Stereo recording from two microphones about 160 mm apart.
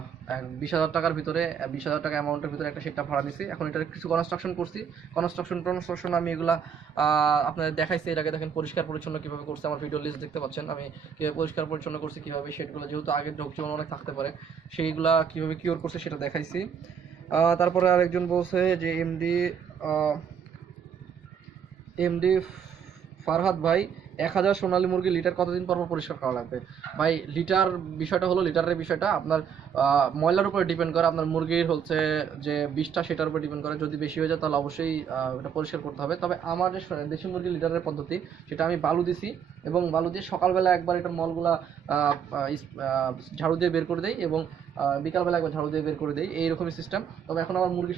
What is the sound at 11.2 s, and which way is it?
Speech, 15° left (ahead or behind).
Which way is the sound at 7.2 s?
Centre (ahead or behind).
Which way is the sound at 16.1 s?
20° left (ahead or behind).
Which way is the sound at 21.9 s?
5° right (ahead or behind).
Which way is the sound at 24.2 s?
5° right (ahead or behind).